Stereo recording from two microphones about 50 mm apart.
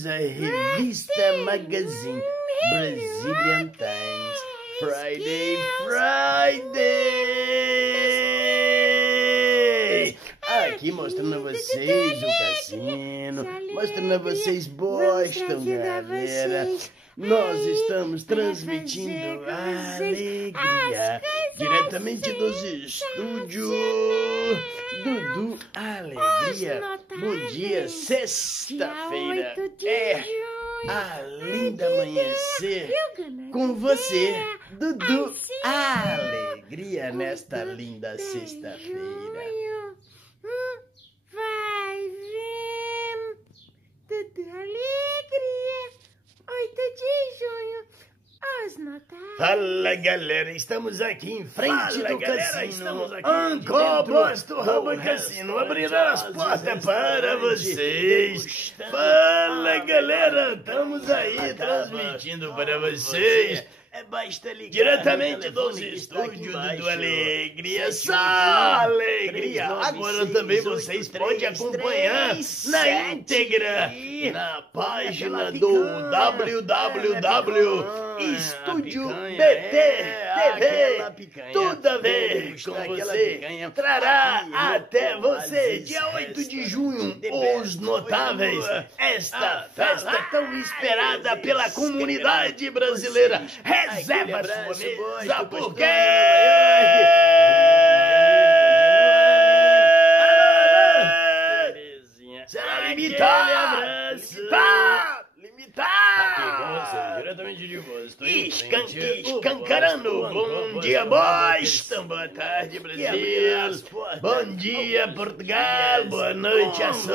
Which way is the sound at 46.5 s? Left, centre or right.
Right.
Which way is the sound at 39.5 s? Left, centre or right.
Right.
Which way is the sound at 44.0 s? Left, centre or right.
Right.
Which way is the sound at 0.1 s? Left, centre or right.
Right.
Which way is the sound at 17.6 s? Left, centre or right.
Right.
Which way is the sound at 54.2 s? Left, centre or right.
Right.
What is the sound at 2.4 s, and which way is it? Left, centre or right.
Baby cry, right.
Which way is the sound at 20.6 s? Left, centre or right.
Right.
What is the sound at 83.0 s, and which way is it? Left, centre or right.
A man's voice, right.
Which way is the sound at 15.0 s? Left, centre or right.
Right.